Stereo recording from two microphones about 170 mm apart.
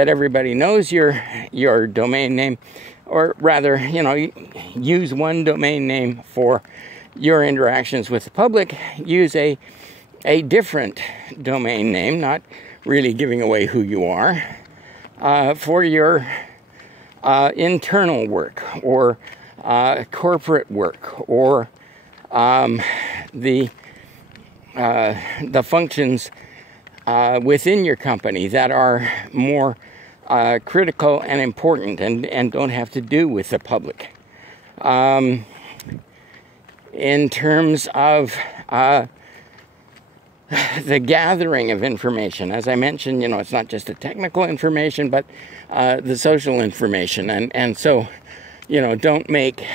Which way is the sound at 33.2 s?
35° right (ahead or behind).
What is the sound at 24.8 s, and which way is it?
Speech, 40° right (ahead or behind).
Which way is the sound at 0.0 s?
45° right (ahead or behind).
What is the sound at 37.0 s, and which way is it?
Speech, 45° right (ahead or behind).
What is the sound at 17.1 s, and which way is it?
Speech, 40° right (ahead or behind).